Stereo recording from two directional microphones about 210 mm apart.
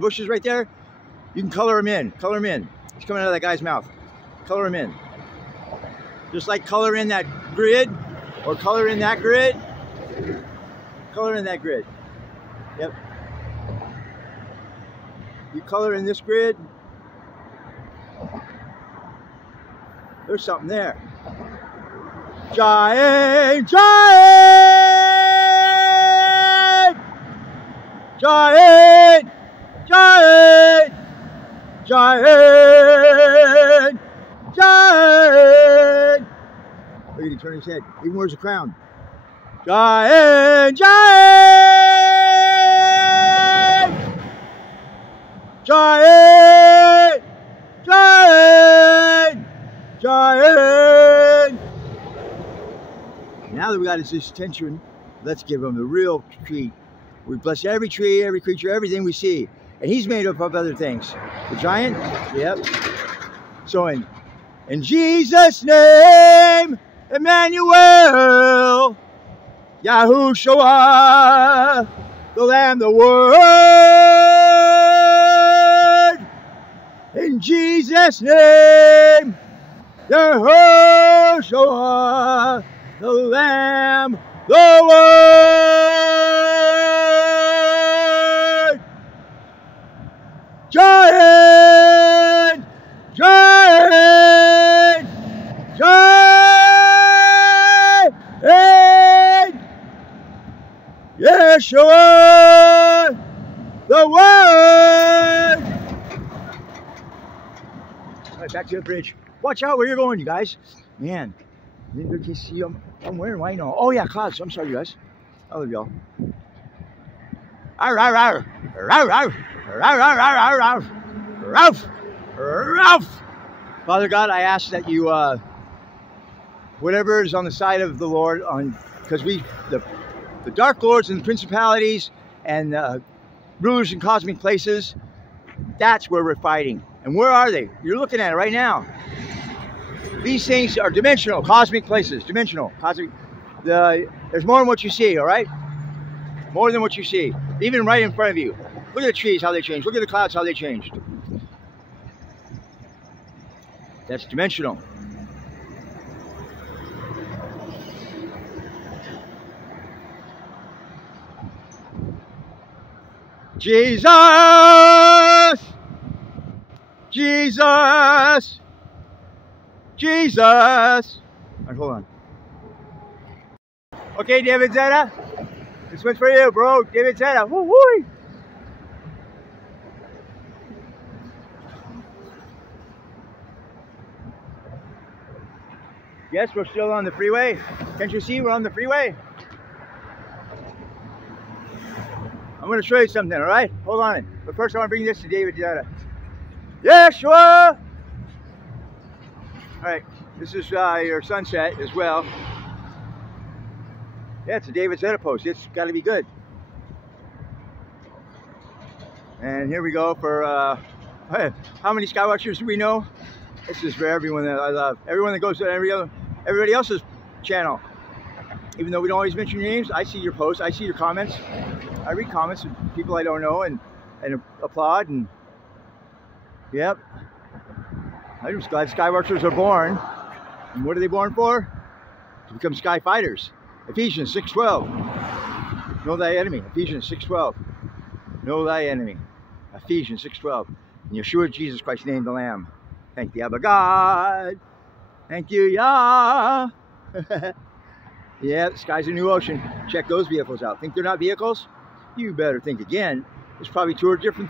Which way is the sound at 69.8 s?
5° left (ahead or behind).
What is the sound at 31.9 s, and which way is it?
Music, 10° left (ahead or behind).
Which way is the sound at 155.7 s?
55° left (ahead or behind).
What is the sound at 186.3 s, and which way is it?
Speech, 5° left (ahead or behind).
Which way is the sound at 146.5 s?
5° left (ahead or behind).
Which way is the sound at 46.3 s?
10° left (ahead or behind).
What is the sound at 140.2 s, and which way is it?
Speech, centre (ahead or behind).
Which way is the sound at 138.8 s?
55° left (ahead or behind).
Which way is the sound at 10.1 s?
50° right (ahead or behind).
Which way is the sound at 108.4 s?
5° right (ahead or behind).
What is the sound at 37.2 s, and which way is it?
Speech, 15° left (ahead or behind).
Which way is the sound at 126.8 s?
Centre (ahead or behind).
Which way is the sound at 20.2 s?
15° left (ahead or behind).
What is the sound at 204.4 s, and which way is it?
Speech, centre (ahead or behind).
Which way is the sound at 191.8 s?
65° left (ahead or behind).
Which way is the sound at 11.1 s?
5° left (ahead or behind).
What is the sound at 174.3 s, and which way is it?
Speech, centre (ahead or behind).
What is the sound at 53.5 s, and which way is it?
Speech, 10° left (ahead or behind).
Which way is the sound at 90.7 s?
10° left (ahead or behind).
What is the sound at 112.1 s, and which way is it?
Speech, 20° right (ahead or behind).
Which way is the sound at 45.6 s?
10° left (ahead or behind).